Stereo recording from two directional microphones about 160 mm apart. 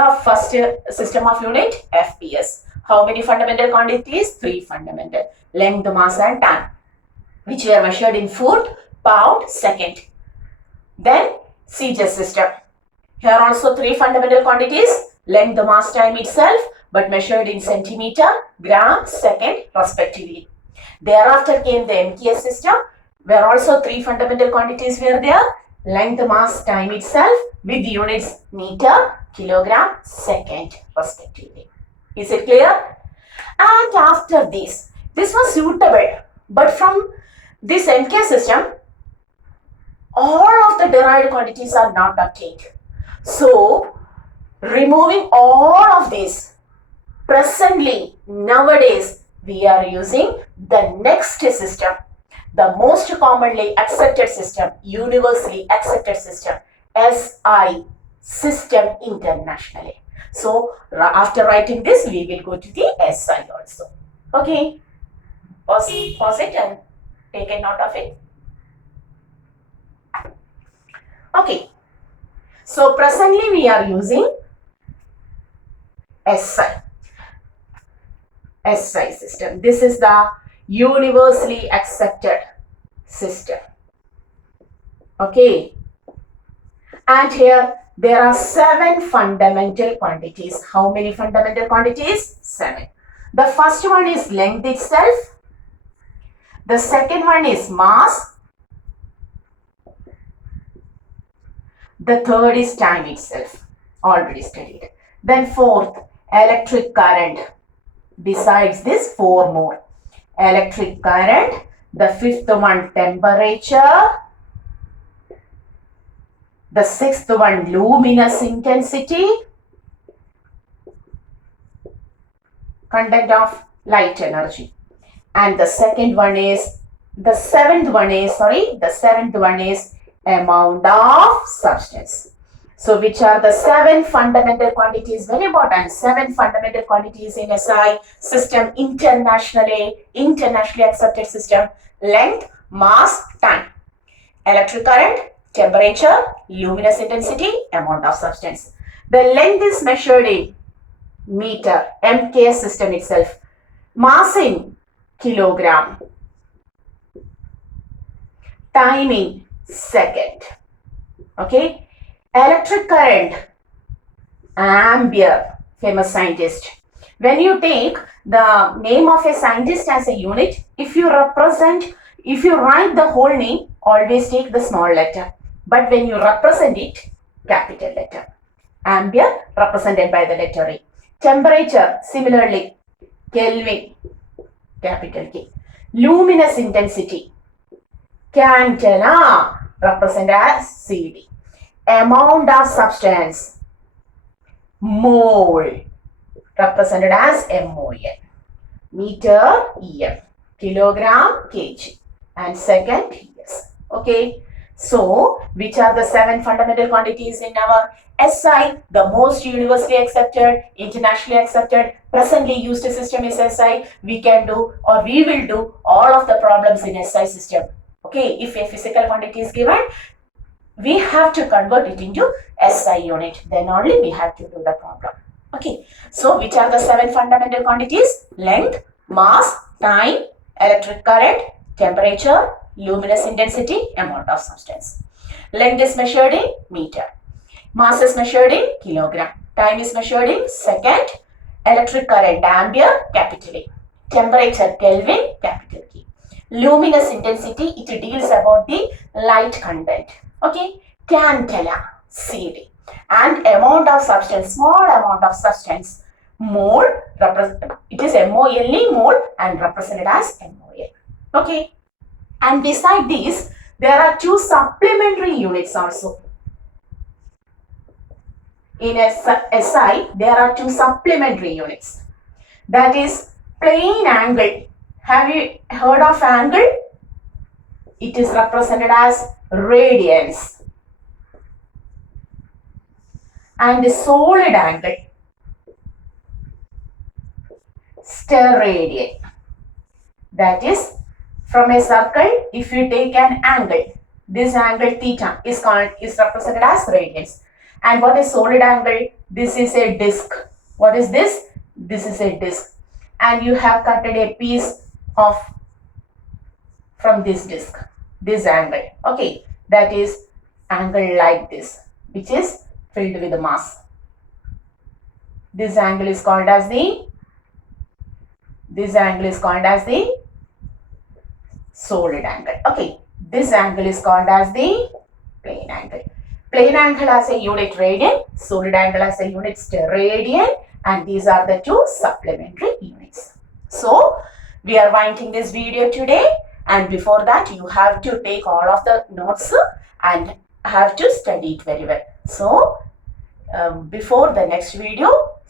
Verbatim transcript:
First system of unit, F P S. How many fundamental quantities? Three fundamental. Length, mass and time, which were measured in foot, pound, second. Then C G S system. Here also three fundamental quantities. Length, mass, time itself, but measured in centimeter, gram, second respectively. Thereafter came the M K S system, where also three fundamental quantities were there. Length, mass, time itself with units meter, kilogram, second respectively. Is it clear? And after this, this was suitable, but from this M K system, all of the derived quantities are not obtained. So, removing all of this, presently, nowadays, we are using the next system, the most commonly accepted system, universally accepted system, S I, System Internationally. So, after writing this, we will go to the S I also. Okay, pause, pause it and take a note of it. Okay, so presently we are using S I, S I system. This is the universally accepted system. Okay, and here there are seven fundamental quantities. How many fundamental quantities? Seven. The first one is length itself. The second one is mass. The third is time itself, already studied. Then fourth, electric current. Besides this, four more. Electric current. The fifth one, temperature. The sixth one, luminous intensity. Content of light energy. And the second one is, the seventh one is, sorry, the seventh one is amount of substance. So which are the seven fundamental quantities? Very important. Seven fundamental quantities in S I system, internationally, internationally accepted system. Length, mass, time. Electric current, temperature, luminous intensity, amount of substance. The length is measured in meter, M K S system itself. Mass in kilogram. Time in second. Okay. Electric current, Ampere, famous scientist. When you take the name of a scientist as a unit, if you represent, if you write the whole name, always take the small letter. But when you represent it, capital letter. Ampere represented by the letter E. Temperature, similarly, Kelvin, capital K. Luminous intensity, candela, represented as C D. Amount of substance, mole, represented as M O L. Meter, E M. Kilogram, K G. And second, yes. Okay. So, which are the seven fundamental quantities in our S I? The most universally accepted, internationally accepted, presently used system is S I. We can do or we will do all of the problems in S I system. Okay, if a physical quantity is given, we have to convert it into S I unit. Then only we have to do the problem. Okay, so which are the seven fundamental quantities? Length, mass, time, electric current, temperature, luminous intensity, amount of substance. Length is measured in meter. Mass is measured in kilogram. Time is measured in second. Electric current, ampere, capital A. Temperature, Kelvin, capital K. Luminous intensity, it deals about the light content. Okay. Candela, C D. And amount of substance, small amount of substance, mole, it is M O L E, mole, and represented as M O L. Okay. And beside these, there are two supplementary units also. In S I, there are two supplementary units. That is plane angle. Have you heard of angle? It is represented as radians. And solid angle, steradian. That is, from a circle, if you take an angle, this angle theta is called is represented as radians. And what is solid angle? This is a disc. What is this? This is a disc. And you have cut a piece of from this disc, this angle. Okay, that is angle like this, which is filled with mass. This angle is called as the this angle is called as the solid angle. Okay, this angle is called as the plane angle. Plane angle has a unit radian, solid angle has a unit steradian, and these are the two supplementary units. So, we are winding this video today, and before that you have to take all of the notes and have to study it very well. So, um, before the next video,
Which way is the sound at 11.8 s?
30° right (ahead or behind).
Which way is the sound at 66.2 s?
45° right (ahead or behind).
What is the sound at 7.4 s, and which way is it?
A woman's voice, 35° right (ahead or behind).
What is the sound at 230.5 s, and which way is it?
A woman's voice, 35° right (ahead or behind).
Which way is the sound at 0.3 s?
30° right (ahead or behind).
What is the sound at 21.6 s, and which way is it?
A woman's voice, 25° right (ahead or behind).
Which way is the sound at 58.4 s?
25° right (ahead or behind).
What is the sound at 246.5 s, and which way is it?
A woman's voice, 30° right (ahead or behind).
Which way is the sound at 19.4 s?
30° right (ahead or behind).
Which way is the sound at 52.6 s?
25° right (ahead or behind).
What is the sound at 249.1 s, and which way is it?
Speech, 30° right (ahead or behind).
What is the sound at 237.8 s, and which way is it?
A woman's voice, 30° right (ahead or behind).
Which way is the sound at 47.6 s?
25° right (ahead or behind).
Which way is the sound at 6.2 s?
30° right (ahead or behind).